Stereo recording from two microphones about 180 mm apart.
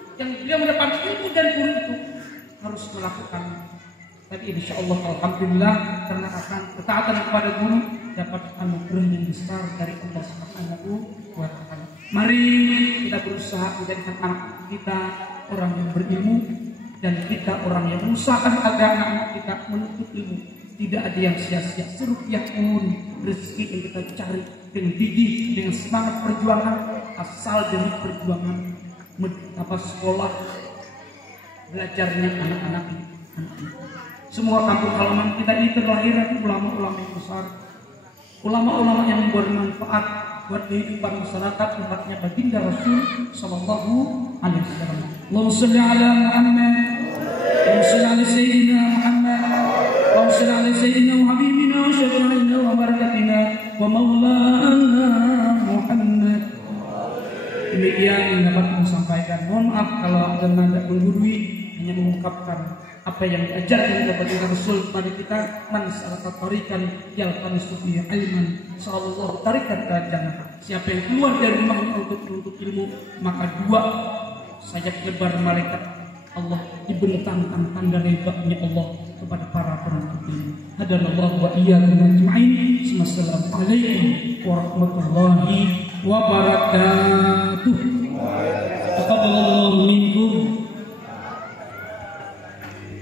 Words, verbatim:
yang dia mendapat ilmu dari guru itu harus melakukan. Tapi insya Allah alhamdulillah karena akan ketaatan kepada guru dapat anugerah yang besar dari Allah Subhanahu wa taala. Mari kita berusaha menjadikan anak kita orang yang berilmu dan kita orang yang mengusahakan agar anak-anak kita menuntut ilmu. Tidak ada yang sia-sia. Serupiah pun rezeki yang kita cari dengan gigih, dengan semangat perjuangan, asal dari perjuangan apa sekolah belajarnya anak-anak ini. Semua kampung halaman kita ini terlahir dari ulama-ulama yang besar, ulama-ulama yang bermanfaat buat kehidupan masyarakat umatnya baginda Rasul Sallallahu Alaihi Wasallam. Allahumma shalli ala Muhammad, Allahumma shalli ala Sayyidina Muhammad, Allahumma shalli ala Sayyidina wa Habibina wa Syafi'ina wa Barakatina wa Maulana Muhammad. Demikian yang dapat saya sampaikan. Mohon maaf kalau ada nada menggurui, hanya mengungkapkan apa yang diajarkan oleh baginda Rasul kepada kita. Man salaka tariqan yaltamisu fihi ilman sallallahu tariqan ila jannah. Siapa yang keluar dari rumahnya untuk menuntut ilmu, maka dua sayap lebar malaikat Allah dibentangkan tanda lebarnya Allah kepada para penuntut ilmu. Hadanallahu wa iyyakum ajma'in. Assalamualaikum warahmatullahi wabarakatuh. Taqabbalallahu minkum.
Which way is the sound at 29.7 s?
20° left (ahead or behind).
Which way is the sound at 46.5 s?
20° left (ahead or behind).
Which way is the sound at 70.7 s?
25° left (ahead or behind).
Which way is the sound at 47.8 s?
20° left (ahead or behind).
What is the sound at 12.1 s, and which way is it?
Speech, 15° left (ahead or behind).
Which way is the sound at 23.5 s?
20° left (ahead or behind).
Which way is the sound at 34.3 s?
20° left (ahead or behind).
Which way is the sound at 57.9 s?
20° left (ahead or behind).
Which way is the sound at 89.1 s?
65° left (ahead or behind).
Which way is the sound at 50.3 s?
20° left (ahead or behind).